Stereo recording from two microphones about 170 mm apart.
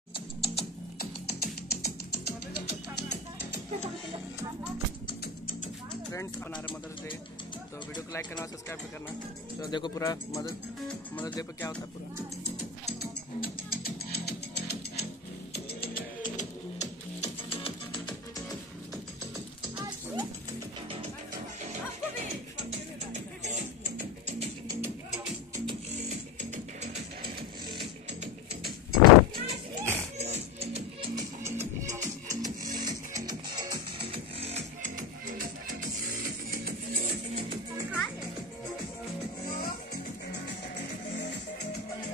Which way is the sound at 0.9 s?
65° left (ahead or behind).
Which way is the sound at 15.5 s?
60° left (ahead or behind).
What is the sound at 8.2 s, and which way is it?
Speech, 10° left (ahead or behind).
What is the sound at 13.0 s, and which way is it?
Music, 60° left (ahead or behind).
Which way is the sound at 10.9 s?
10° left (ahead or behind).